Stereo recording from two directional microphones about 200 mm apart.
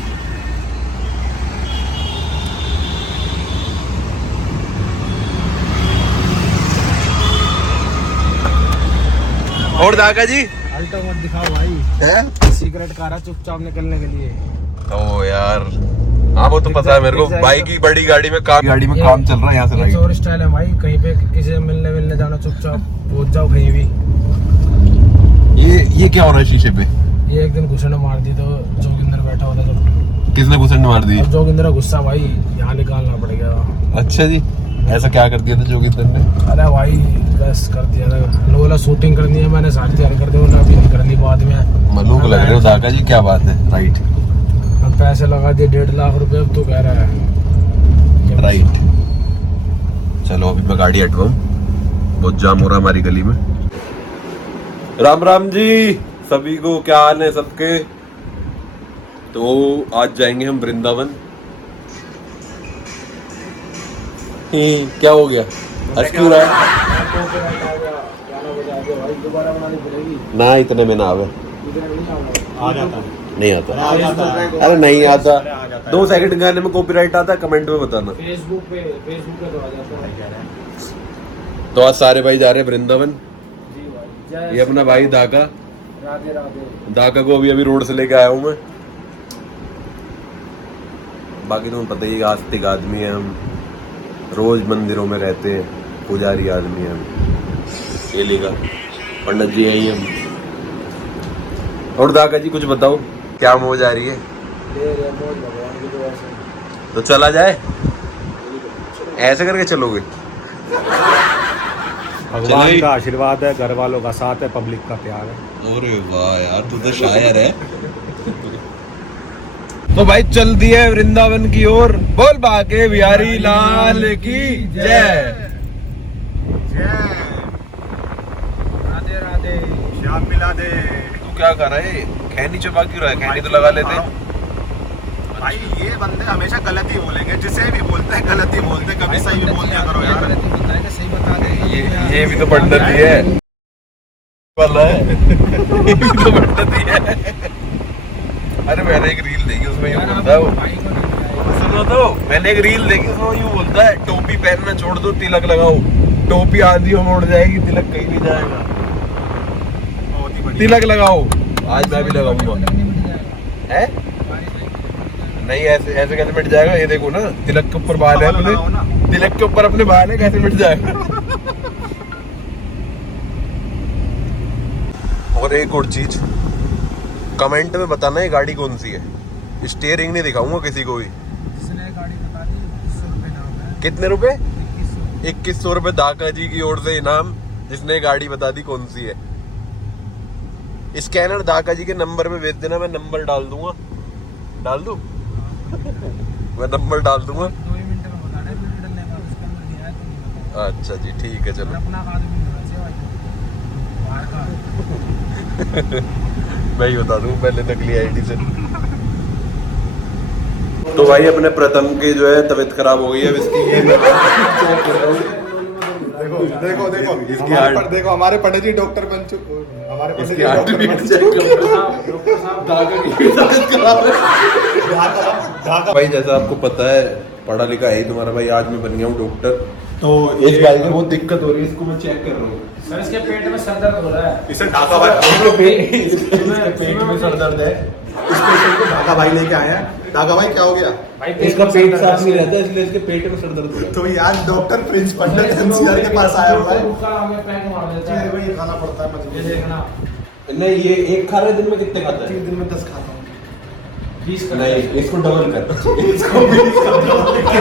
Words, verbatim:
और दागा जी अल्टो मत दिखाओ भाई है सिगरेट कारा चुपचाप निकलने के लिए। ओ यार हाँ वो तो पता है मेरे को, बाइक की बड़ी गाड़ी में काम गाड़ी में काम चल रहा है यहाँ से भाई। और स्टाइल है भाई, कहीं पे किसी से मिलने मिलने जाना चुपचाप पहुंच जाओ कहीं भी। ये ये क्या हो रहा है शीशे पे? ये एक दिन घुसने मार दी तो जोगिंदर बैठा होता तो। किसने घुसने मार दी? जोगिंदर का गुस्सा भाई यहाँ निकालना पड़ गया। अच्छा जी, ऐसा क्या कर दिया था जोगिंदर ने? अरे भाई बस कर दिया था, लोला शूटिंग करनी है मैंने साथ तैयार कर दिया, अभी नहीं करनी बाद में। मलूक लग रहे हो दागा जी, क्या बात है? राइट, हम पैसे लगा दिए डेढ़ लाख रुपए, अब तो कह रहा है राइट। चलो अभी मैं गाड़ी हटवाऊं, बहुत जाम हो रहा हमारी गली में। राम राम जी सभी को, क्या हाल है सबके? तो आज जाएंगे हम वृंदावन। क्या हो गया? क्यों रहा है? ना इतने में ना आवे, आ जाता नहीं आता। अरे नहीं आता, दो सेकंड गाने में कॉपीराइट आता है, कमेंट में बताना। फेसबुक पे फेसबुक पे तो आ जाता है। तो आज सारे भाई जा रहे हैं वृंदावन। ये अपना भाई दागा, राधे राधे। दागा को अभी अभी रोड से लेके आया हूँ मैं, बाकी तो पता ही आस्तिक आदमी है हम, रोज मंदिरों में रहते हैं, पुजारी आदमी है हम। ये लेगा पंडित जी यही हम। और दागा जी कुछ बताओ, क्या मौज आ रही है? ले रे मौज भगवान की दुआ से। तो चला जाए, ऐसे करके चलोगे? भगवान का आशीर्वाद है, घर वालों का साथ है, पब्लिक का प्यार है। अरे वाह यार, तू तो शायर है। तो भाई चल दिए वृंदावन की ओर। बोल बाके बिहारी लाल की जय जय। राधे राधे, श्याम मिला दे। तू क्या कर रहा है? खैनी चबा क्यों रहा है? खैनी तो लगा लेते भाई। ये बंदे हमेशा गलत ही बोलेंगे, जिसे भी बोलते हैं गलत ही बोलते हैं, कभी सही भी बोल दिया करो यार। सही बता दे, ये ये भी तो पंडित ही है वाला है। ये भी तो पंडित ही है। अरे मैंने एक रील देखी, उसमें यूँ बोलता है वो, सुनो तो, मैंने एक रील देखी उसमें यूँ बोलता है, टोपी पहनना छोड़ दो, तिलक लगाओ। टोपी आधी हो मोड़ जाएगी, तिलक कहीं नहीं जाएगा। तिलक लगाओ, आज मैं भी लगाऊंगा। है नहीं, ऐसे ऐसे कैसे मिट जाएगा? ये देखो ना, तिलक के ऊपर बाल है अपने, तिलक के ऊपर अपने बाल है, कैसे मिट जाएगा? और एक और चीज, कमेंट में बताना ये गाड़ी कौन सी है। स्टीयरिंग नहीं दिखाऊंगा किसी को भी। गाड़ी बता दी, इक्कीस सौ रुपए नाम है। कितने रुपए? इक्कीस सौ रुपए दागा जी की ओर से इनाम, जिसने गाड़ी बता दी कौन सी है। स्कैनर दागा जी के नंबर पे भेज देना, मैं नंबर डाल दूंगा। डाल दूं? मैं नंबर डाल दूंगा। दो ही मिनट में बता दे। अच्छा जी ठीक है, चलो। मैं ही बता दूं पहले नकली आईडी से। तो भाई अपने प्रथम के जो है तबीयत खराब हो गई है, इसकी ये देखो देखो देखो इसकी हार्ट, देखो हमारे पंडित जी डॉक्टर बन चुके, हमारे पंडित जी हार्ट बीट चेक डॉक्टर साहब दागा की तबीयत खराब है। भाई जैसा आपको पता है, पढ़ा लिखा है तुम्हारा भाई, आज मैं बन गया हूँ डॉक्टर। तो इस भाई में बहुत दिक्कत हो रही है, इसको मैं चेक कर रहा हूँ। सर इसके पेट में सर दर्द हो रहा है। इसे ढाका भाई, पेट में सर दर्द है, इस पेशेंट को ढाका भाई लेके आए हैं। ढाका भाई क्या हो गया? भाई इसका पेट साफ नहीं रहता, इसलिए इसके पेट में सर दर्द हो रहा है। तो यार डॉक्टर प्रिंस पंडित एनसीआर के पास आया हुआ है। भाई ये खाना पड़ता है, मुझे देखना नहीं। ये एक खा रहे दिन में कितने खाता है? तीन दिन में दस खाता हूँ। बीस नहीं, इसको डबल कर, इसको बीस कर दो।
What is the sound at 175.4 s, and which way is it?
Speech, 20° left (ahead or behind).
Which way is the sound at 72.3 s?
45° right (ahead or behind).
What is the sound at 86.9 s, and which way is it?
A man's voice, 55° right (ahead or behind).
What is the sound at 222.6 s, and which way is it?
Speech, 10° left (ahead or behind).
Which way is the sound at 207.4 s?
Centre (ahead or behind).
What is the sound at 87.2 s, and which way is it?
Speech, 30° right (ahead or behind).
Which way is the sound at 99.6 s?
30° right (ahead or behind).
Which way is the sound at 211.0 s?
10° right (ahead or behind).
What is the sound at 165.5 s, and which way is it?
Speech, centre (ahead or behind).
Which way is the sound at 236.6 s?
25° right (ahead or behind).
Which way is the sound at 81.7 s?
30° right (ahead or behind).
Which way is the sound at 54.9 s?
10° right (ahead or behind).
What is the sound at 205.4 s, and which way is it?
Speech, 20° left (ahead or behind).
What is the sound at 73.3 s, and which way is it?
A man's voice, 40° right (ahead or behind).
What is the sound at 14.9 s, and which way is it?
A man's voice, centre (ahead or behind).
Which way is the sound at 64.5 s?
30° right (ahead or behind).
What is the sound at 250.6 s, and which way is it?
Speech, 30° right (ahead or behind).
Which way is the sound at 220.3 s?
5° left (ahead or behind).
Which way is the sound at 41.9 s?
25° right (ahead or behind).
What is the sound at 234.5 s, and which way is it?
A man's voice, 10° left (ahead or behind).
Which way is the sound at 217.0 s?
10° left (ahead or behind).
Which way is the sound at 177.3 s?
15° left (ahead or behind).